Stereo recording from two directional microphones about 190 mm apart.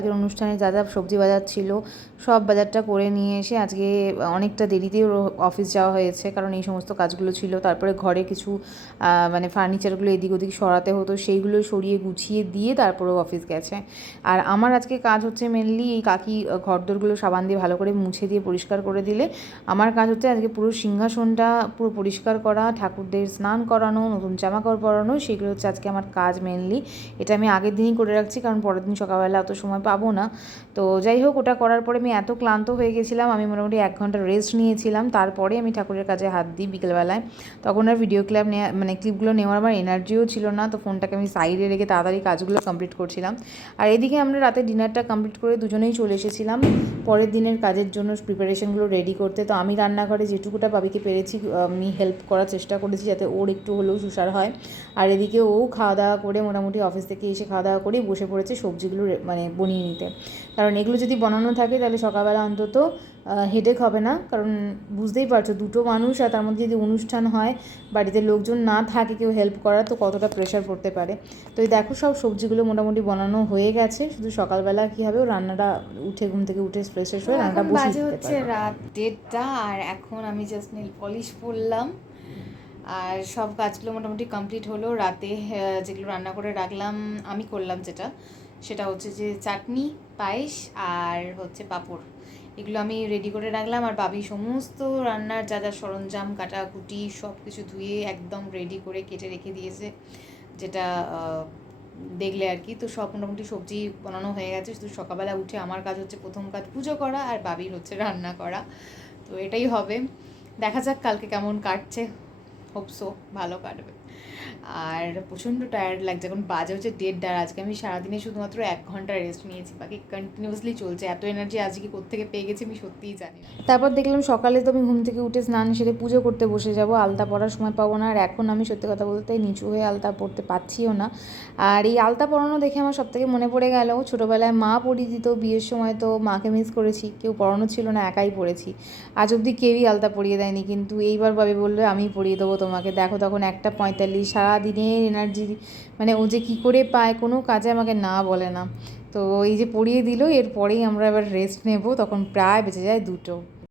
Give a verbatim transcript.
অনুষ্ঠানে যা যা সবজি বাজার ছিল সব বাজারটা করে নিয়ে এসে আজকে অনেকটা দেরিতেও অফিস যাওয়া হয়েছে, কারণ এই সমস্ত কাজগুলো ছিল। তারপরে ঘরে কিছু মানে ফার্নিচারগুলো এদিক ওদিক সরাতে হতো, সেইগুলো সরিয়ে গুছিয়ে দিয়ে তারপরেও অফিস গেছে। আর আমার আজকে কাজ হচ্ছে মেনলি এই কাকি ঘরদোরগুলো সাবান দিয়ে ভালো করে মুছে দিয়ে পরিষ্কার করে দিলে আমার কাজ হচ্ছে আজকে পুরো সিংহাসনটা পুরো পরিষ্কার করা, ঠাকুরদের স্নান করানো, নতুন জামা কাপড় পরানো, সেগুলো হচ্ছে আজকে আমার কাজ মেনলি। এটা আমি আগের দিনই করে রাখছি, কারণ পরের দিন সকালবেলা অত সময় পাবো না। তো যাই হোক, ওটা করার পরে আমি এত ক্লান্ত হয়ে গেছিলাম, আমি মোটামুটি এক ঘন্টা রেস্ট নিয়েছিলাম। তারপরে আমি ঠাকুরের কাজে হাত দিই বিকেলবেলায়। তখন আর ভিডিও ক্লিপ নেওয়া মানে ক্লিপগুলো নেওয়ার আমার এনার্জিও ছিল না, তো ফোনটাকে আমি সাইডে রেখে তাড়াতাড়ি কাজগুলো কমপ্লিট করছিলাম। আর এদিকে আমরা রাতে ডিনারটা কমপ্লিট করে দুজনেই চলে এসেছিলাম পরের দিনের কাজের জন্য প্রিপারেশনগুলো রেডি করতে। তো আমি রান্নাঘরে যেটুকুটা বাবিকে পেরেছি আমি হেল্প করার চেষ্টা করেছি, যাতে ওর একটু হলেও সুসার হয়। আর এদিকে ও খাওয়া দাওয়া করে মোটামুটি অফিস থেকে এসে খাওয়া দাওয়া করে বসে পড়েছে সবজিগুলো মানে বনিয়ে নিতে, কারণ এগুলো যদি বানানো থাকে তাহলে সকালবেলা অন্তত হেডেক হবে না। কারণ বুঝতেই পারছো দুটো মানুষ, আর তার মধ্যে যদি অনুষ্ঠান হয়, বাড়িতে লোকজন না থাকে কেউ হেল্প করার, তো কতটা প্রেশার পড়তে পারে। তো এই দেখো সব সবজিগুলো মোটামুটি বানানো হয়ে গেছে, শুধু সকালবেলা কী হবে ও রান্নাটা উঠে ঘুম থেকে উঠে ফ্রেশ ফ্রেশ হয়ে রান্নাটা বসে হচ্ছে রাত দেড়টা। আর এখন আমি জাস্ট নেল পলিশ পরলাম আর সব কাজগুলো মোটামুটি কমপ্লিট হলো। রাতে যেগুলো রান্না করে রাখলাম আমি করলাম যেটা, সেটা হচ্ছে যে চাটনি, পায়েস আর হচ্ছে পাঁপড়, এগুলো আমি রেডি করে রাখলাম। আর বাবি সমস্ত রান্নার যা যা সরঞ্জাম কাটাকুটি সব কিছু ধুয়ে একদম রেডি করে কেটে রেখে দিয়েছে, যেটা দেখলে আর কি। তো সব মোটামুটি সবজি বানানো হয়ে গেছে, শুধু সকালবেলা উঠে আমার কাজ হচ্ছে প্রথম কাজ পুজো করা, আর বাবির হচ্ছে রান্না করা। তো এটাই হবে, দেখা যাক কালকে কেমন কাটছে, হোপসো ভালো কাটবে। আর প্রচণ্ড টায়ার্ড লাগছে, এখন বাজে হচ্ছে দেড়টার। আজকে আমি সারাদিনে শুধুমাত্র এক ঘন্টা রেস্ট নিয়েছি, বাকি কন্টিনিউয়াসলি চলছে। এত এনার্জি আজকে কোত্থেকে পেয়ে গেছি আমি সত্যিই জানি না। তারপর দেখলাম সকালে তো আমি ঘুম থেকে উঠে স্নান সেরে পুজো করতে বসে যাব, আলতা পরার সময় পাবো না। আর এখন আমি সত্যি কথা বলতে নিচু হয়ে আলতা পরতে পারছিও না। আর এই আলতা পরানো দেখে আমার সব থেকে মনে পড়ে গেল ছোটোবেলায় মা পরিয়ে দিত বিয়ের সময়, তো মাকে মিস করেছি, কেউ পরানো ছিল না, একাই পড়েছি। আজ অবধি কেউই আলতা পরিয়ে দেয়নি, কিন্তু এইবার বাবি বললো আমি পরিয়ে দেবো তোমাকে। দেখো তখন একটা পঁয়তাল্লিশ, সারাদিনের এনার্জি মানে ও যে কী করে পায়, কোনো কাজে আমাকে না বলে না। তো এই যে পরিয়ে দিল, এরপরেই আমরা এবার রেস্ট নেব, তখন প্রায় বেঁচে যায় দুটো।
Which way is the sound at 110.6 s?
Centre (ahead or behind).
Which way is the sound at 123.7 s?
15° right (ahead or behind).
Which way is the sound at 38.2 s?
5° left (ahead or behind).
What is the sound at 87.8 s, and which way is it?
A woman's voice, centre (ahead or behind).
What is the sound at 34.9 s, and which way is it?
A woman's voice, 10° right (ahead or behind).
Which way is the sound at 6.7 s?
5° left (ahead or behind).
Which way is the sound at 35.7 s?
Centre (ahead or behind).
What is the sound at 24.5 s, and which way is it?
A woman's voice, 10° left (ahead or behind).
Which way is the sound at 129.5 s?
30° left (ahead or behind).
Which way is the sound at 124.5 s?
35° left (ahead or behind).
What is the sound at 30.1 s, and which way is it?
A woman's voice, 5° left (ahead or behind).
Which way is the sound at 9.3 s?
10° right (ahead or behind).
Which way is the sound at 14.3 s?
Centre (ahead or behind).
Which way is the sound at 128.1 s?
15° right (ahead or behind).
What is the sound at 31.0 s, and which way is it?
A woman's voice, 5° right (ahead or behind).